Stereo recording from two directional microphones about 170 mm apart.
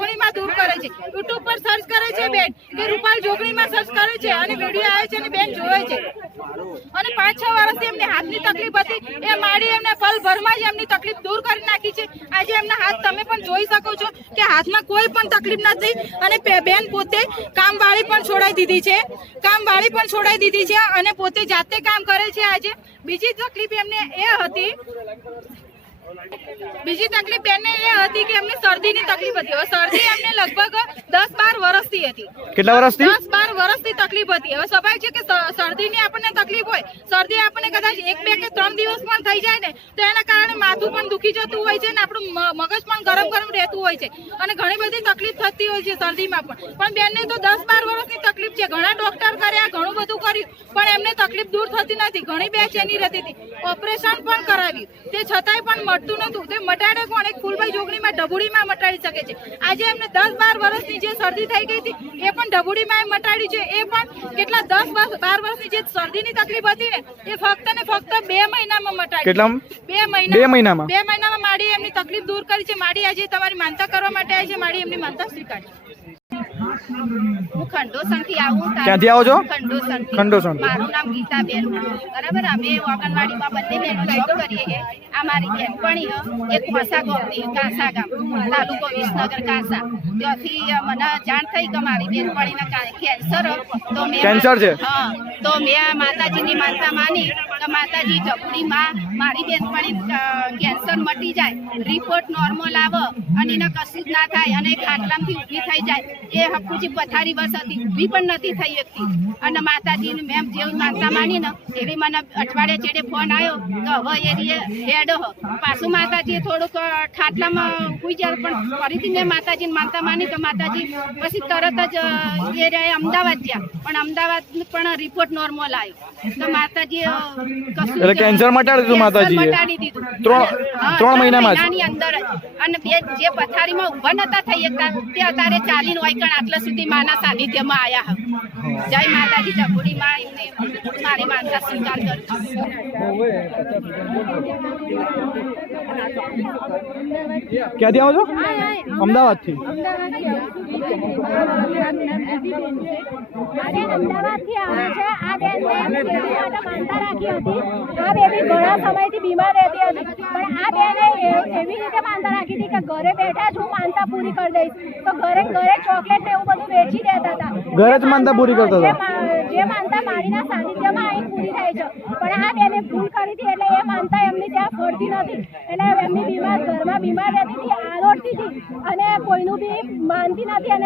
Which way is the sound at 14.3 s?
20° left (ahead or behind).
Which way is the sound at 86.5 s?
15° right (ahead or behind).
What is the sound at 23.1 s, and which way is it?
Speech, 5° right (ahead or behind).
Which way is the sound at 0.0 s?
15° right (ahead or behind).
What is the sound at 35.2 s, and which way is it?
Speech, 10° left (ahead or behind).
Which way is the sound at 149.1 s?
35° left (ahead or behind).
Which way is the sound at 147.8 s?
35° left (ahead or behind).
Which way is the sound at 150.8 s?
60° left (ahead or behind).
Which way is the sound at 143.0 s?
60° left (ahead or behind).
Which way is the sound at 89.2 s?
15° right (ahead or behind).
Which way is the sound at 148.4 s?
60° left (ahead or behind).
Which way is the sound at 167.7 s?
25° left (ahead or behind).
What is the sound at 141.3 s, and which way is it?
Speech, 10° left (ahead or behind).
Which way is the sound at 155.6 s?
65° left (ahead or behind).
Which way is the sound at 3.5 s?
20° right (ahead or behind).